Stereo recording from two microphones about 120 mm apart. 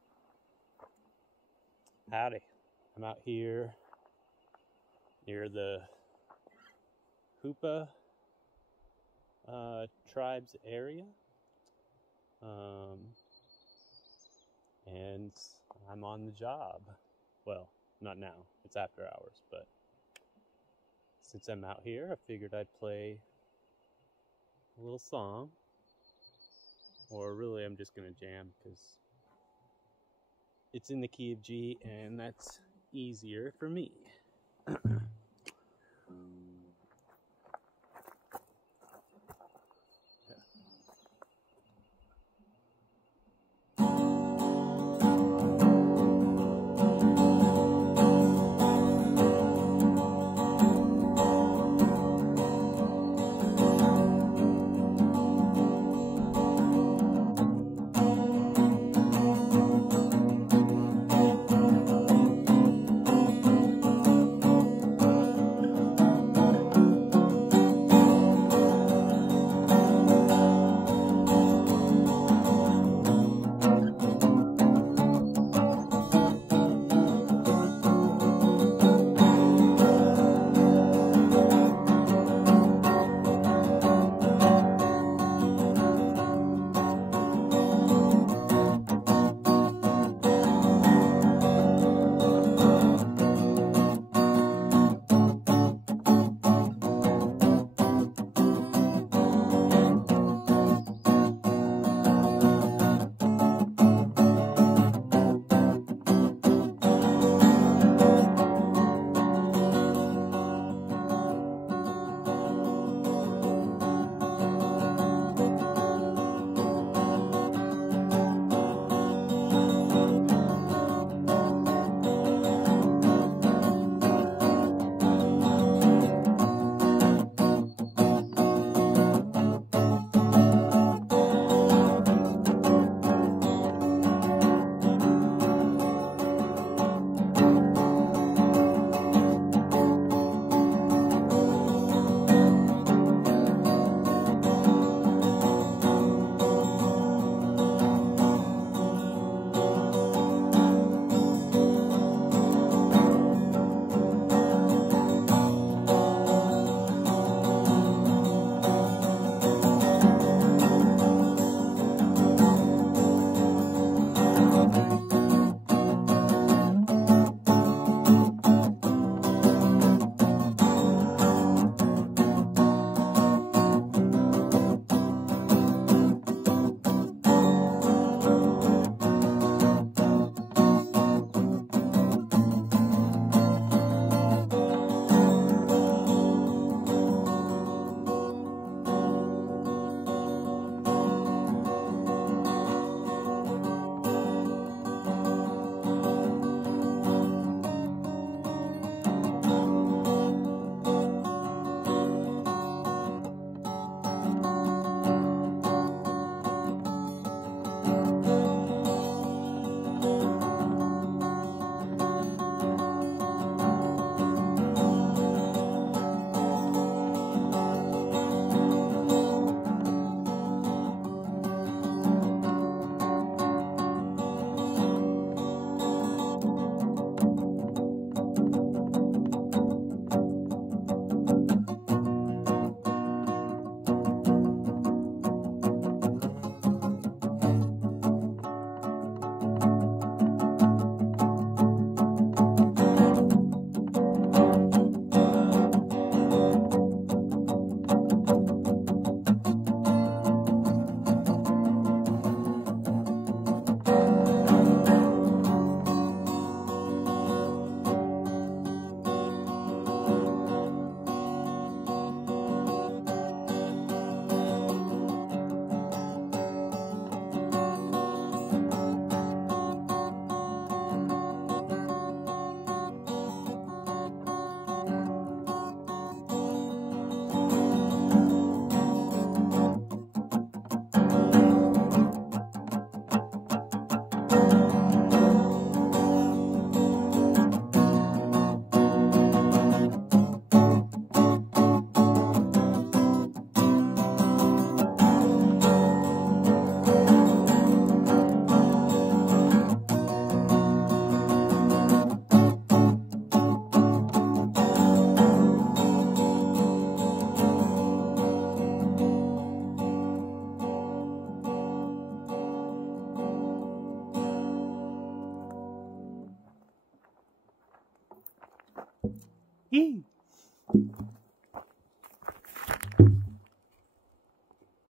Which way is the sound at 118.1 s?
15° right (ahead or behind).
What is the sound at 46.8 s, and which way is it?
Music, 15° right (ahead or behind).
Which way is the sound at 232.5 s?
15° right (ahead or behind).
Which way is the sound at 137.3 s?
15° right (ahead or behind).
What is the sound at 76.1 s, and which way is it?
Music, 15° right (ahead or behind).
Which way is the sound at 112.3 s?
15° right (ahead or behind).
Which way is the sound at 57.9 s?
15° right (ahead or behind).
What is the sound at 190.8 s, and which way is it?
Music, 15° right (ahead or behind).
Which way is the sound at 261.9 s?
15° right (ahead or behind).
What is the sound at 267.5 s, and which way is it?
Music, 15° right (ahead or behind).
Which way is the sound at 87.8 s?
15° right (ahead or behind).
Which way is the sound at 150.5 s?
15° right (ahead or behind).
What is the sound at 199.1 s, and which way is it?
Music, 15° right (ahead or behind).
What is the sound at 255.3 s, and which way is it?
Music, 20° right (ahead or behind).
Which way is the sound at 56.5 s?
15° right (ahead or behind).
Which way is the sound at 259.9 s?
15° right (ahead or behind).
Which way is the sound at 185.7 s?
15° right (ahead or behind).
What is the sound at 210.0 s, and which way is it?
Music, 15° right (ahead or behind).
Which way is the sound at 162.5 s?
15° right (ahead or behind).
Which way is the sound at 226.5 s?
20° right (ahead or behind).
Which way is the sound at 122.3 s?
15° right (ahead or behind).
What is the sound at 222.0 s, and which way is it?
Music, 15° right (ahead or behind).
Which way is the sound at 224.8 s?
15° right (ahead or behind).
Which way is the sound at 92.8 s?
15° right (ahead or behind).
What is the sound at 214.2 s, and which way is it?
Music, 15° right (ahead or behind).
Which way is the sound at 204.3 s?
15° right (ahead or behind).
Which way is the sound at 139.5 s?
15° right (ahead or behind).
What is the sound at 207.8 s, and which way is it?
Music, 15° right (ahead or behind).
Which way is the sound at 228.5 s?
15° right (ahead or behind).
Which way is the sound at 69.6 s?
15° right (ahead or behind).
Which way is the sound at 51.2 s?
20° right (ahead or behind).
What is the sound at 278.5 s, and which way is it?
Music, 15° right (ahead or behind).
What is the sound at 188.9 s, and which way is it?
Music, 15° right (ahead or behind).